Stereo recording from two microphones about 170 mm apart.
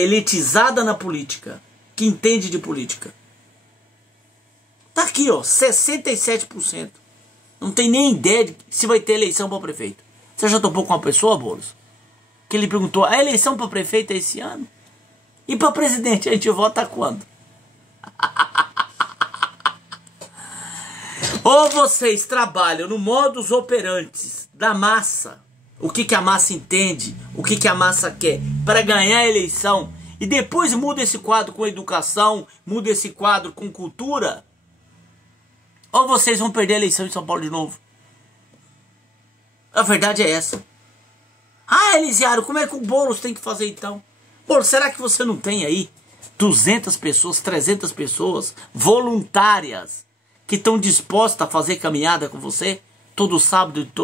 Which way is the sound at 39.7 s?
15° left (ahead or behind).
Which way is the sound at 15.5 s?
5° left (ahead or behind).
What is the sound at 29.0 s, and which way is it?
Speech, 10° left (ahead or behind).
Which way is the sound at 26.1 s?
15° left (ahead or behind).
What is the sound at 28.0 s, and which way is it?
Speech, centre (ahead or behind).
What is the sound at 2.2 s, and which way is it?
Speech, 5° right (ahead or behind).